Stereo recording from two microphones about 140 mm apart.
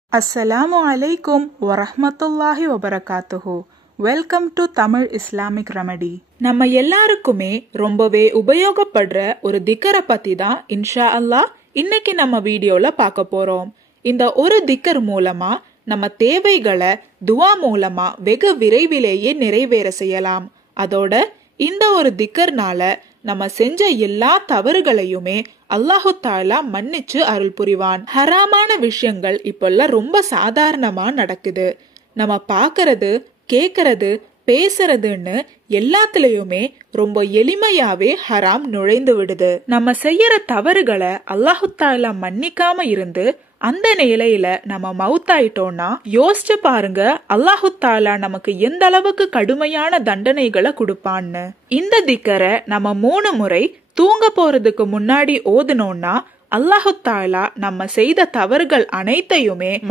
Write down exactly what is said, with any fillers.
Assalamu alaikum wa rahmatullahi wa barakatuhu. Welcome to Tamil Islamic remedy. நம்ம எல்லாருக்குமே ரொம்பவே உபயோகப்படுற ஒரு திக்கரை பத்தி தான் இன்ஷா அல்லாஹ் இன்னைக்கு நம்ம வீடியோல பார்க்க போறோம். இந்த ஒரு திக்கர் மூலமா நம்ம தேவைகளை துவா மூலமா வெகு விரைவிலேயே நிறைவேற செய்யலாம். அதோட இந்த ஒரு திக்கர்னால நம்ம செஞ்ச எல்லா தவறுகளையுமே அல்லாஹு தாலா மன்னிச்சு அருள் புரிவான். ஹராமான விஷயங்கள் இப்பெல்லாம் ரொம்ப சாதாரணமா நடக்குது. நம்ம பாக்குறது, கேக்குறது, பேசுறதுன்னு எல்லாத்துலயுமே ரொம்ப எளிமையாவே ஹராம் நுழைந்து விடுது. நம்ம செய்யற தவறுகளை அல்லாஹு தாலா மன்னிக்காம இருந்து அந்த நிலையில நம்ம மவுத்தாயிட்டோம்னா யோசிச்சு பாருங்க, அல்லாஹு தாலா நமக்கு எந்த அளவுக்கு கடுமையான தண்டனைகளை கொடுப்பான்னு. இந்த திக்கரை நம்ம மூணு முறை தூங்க போறதுக்கு முன்னாடி ஓதுனோம்னா அல்லாஹு தாலா நம்ம செய்த தவறுகள் அனைத்தையுமே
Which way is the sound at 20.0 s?
25° right (ahead or behind).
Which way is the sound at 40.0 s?
10° right (ahead or behind).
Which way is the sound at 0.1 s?
25° right (ahead or behind).